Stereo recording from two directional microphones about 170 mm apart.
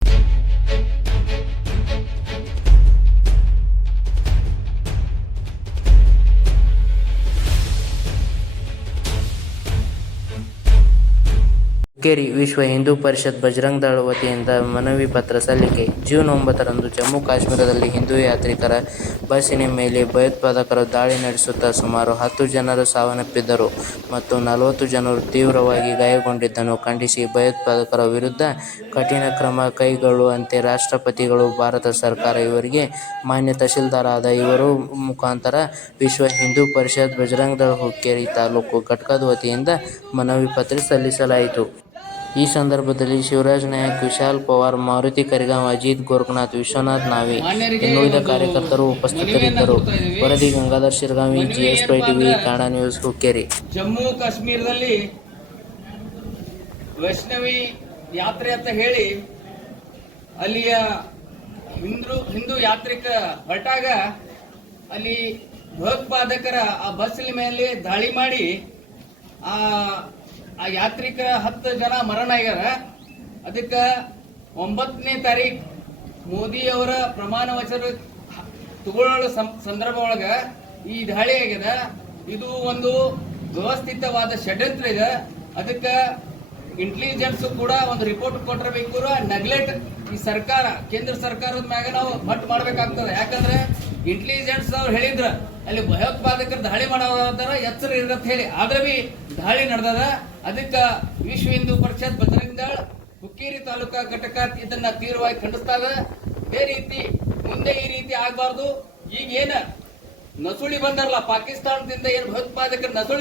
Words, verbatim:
ಹುಕ್ಕೇರಿ ವಿಶ್ವ ಹಿಂದೂ ಪರಿಷತ್ ಬಜರಂಗ ದಳ ವತಿಯಿಂದ ಮನವಿ ಪತ್ರ ಸಲ್ಲಿಕೆ. ಜೂನ್ ಒಂಬತ್ತರಂದು ಜಮ್ಮು ಕಾಶ್ಮೀರದಲ್ಲಿ ಹಿಂದೂ ಯಾತ್ರಿಕರ ಬಸ್ಸಿನ ಮೇಲೆ ಭಯೋತ್ಪಾದಕರು ದಾಳಿ ನಡೆಸುತ್ತಾ ಸುಮಾರು ಹತ್ತು ಜನರು ಸಾವನ್ನಪ್ಪಿದ್ದರು ಮತ್ತು ನಲವತ್ತು ಜನರು ತೀವ್ರವಾಗಿ ಗಾಯಗೊಂಡಿದ್ದನ್ನು ಖಂಡಿಸಿ ಭಯೋತ್ಪಾದಕರ ವಿರುದ್ಧ ಕಠಿಣ ಕ್ರಮ ಕೈಗೊಳ್ಳುವಂತೆ ರಾಷ್ಟ್ರಪತಿಗಳು ಭಾರತ ಸರ್ಕಾರ ಇವರಿಗೆ ಮಾನ್ಯ ತಹಶೀಲ್ದಾರ್ ಆದ ಇವರು ಮುಖಾಂತರ ವಿಶ್ವ ಹಿಂದೂ ಪರಿಷತ್ ಬಜರಂಗ ದಳ ಹುಕ್ಕೇರಿ ತಾಲೂಕು ಘಟಕದ ವತಿಯಿಂದ ಮನವಿ ಪತ್ರ ಸಲ್ಲಿಸಲಾಯಿತು. ಈ ಸಂದರ್ಭದಲ್ಲಿ ಶಿವರಾಜ್ ನಾಯಕ್, ವಿಶಾಲ್ ಪವಾರ್, ಮಾರುತಿ ಕರಿಗಾಂವ್, ಅಜಿತ್ ಗೋರಖನಾಥ್, ವಿಶ್ವನಾಥ್ ನಾವಿ ಇನ್ನುಳಿದ ಕಾರ್ಯಕರ್ತರು ಉಪಸ್ಥಿತರಿದ್ದರು. ವರದಿ Gangadhar Shiragavi, GS pi TV, Kannada news, Hukkeri. Jammu ಕಾಶ್ಮೀರದಲ್ಲಿ ವೈಷ್ಣವಿ ಯಾತ್ರೆ ಅಂತ ಹೇಳಿ ಅಲ್ಲಿಯ ಹಿಂದೂ ಹಿಂದೂ ಯಾತ್ರಿಕ ಹೊರಟಾಗ ಅಲ್ಲಿ ಭಯೋತ್ಪಾದಕರ ಆ ಬಸ್ ಮೇಲೆ ದಾಳಿ ಮಾಡಿ ಆ ಆ ಯಾತ್ರಿಕರ ಹತ್ತು ಜನ ಮರಣ ಆಗ್ಯಾರ. ಅದಕ್ಕೆ ಒಂಬತ್ತನೇ ತಾರೀಕು ಮೋದಿ ಅವರ ಪ್ರಮಾಣ ವಚನ ತಗೊಳ್ಳೋ ಸಂದರ್ಭ ಒಳಗ ಈ ದಾಳಿ ಆಗ್ಯದ. ಇದು ಒಂದು ವ್ಯವಸ್ಥಿತವಾದ ಷಡ್ಯಂತ್ರ ಇದೆ. ಅದಕ್ಕೆ ಇಂಟೆಲಿಜೆನ್ಸ್ ಕೂಡ ಒಂದು ರಿಪೋರ್ಟ್ ಕೊಟ್ಟಿರಬೇಕು. ನೆಗ್ಲೆಕ್ಟ್ ಈ ಸರ್ಕಾರ ಕೇಂದ್ರ ಸರ್ಕಾರದ ಮ್ಯಾಗ ನಾವು ಮಟ್ ಮಾಡ್ಬೇಕಾಗ್ತದೆ. ಯಾಕಂದ್ರೆ ಇಂಟೆಲಿಜೆನ್ಸ್ ಅವ್ರು ಹೇಳಿದ್ರ ಅಲ್ಲಿ ಭಯೋತ್ಪಾದಕರು ದಾಳಿ ಮಾಡೋದಾರ ಎಚ್ಚರ ಇರತ್ತ ಹೇಳಿ, ಆದ್ರೆ ಬಿ ದಾಳಿ ನಡೆದದ. ಅದಕ್ಕೆ ವಿಶ್ವ ಹಿಂದೂ ಪರಿಷತ್ ಬಜರಂಗ ದಳ ಹುಕ್ಕೇರಿ ತಾಲೂಕಾ ಘಟಕ ಇದನ್ನ ತೀವ್ರವಾಗಿ ಖಂಡಿಸ್ತಾ ಇದೆ. ಇದೇ ರೀತಿ ಮುಂದೆ ಈ ರೀತಿ ಆಗ್ಬಾರ್ದು. ಈಗ ಏನ ನಸುಳಿ ಬಂದಾರಲ್ಲ ಪಾಕಿಸ್ತಾನದಿಂದ ಏನ್ ಭಯೋತ್ಪಾದಕರು ನಸುಳಿ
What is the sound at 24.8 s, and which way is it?
Speech, 15° left (ahead or behind).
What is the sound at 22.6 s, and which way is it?
Speech, 20° left (ahead or behind).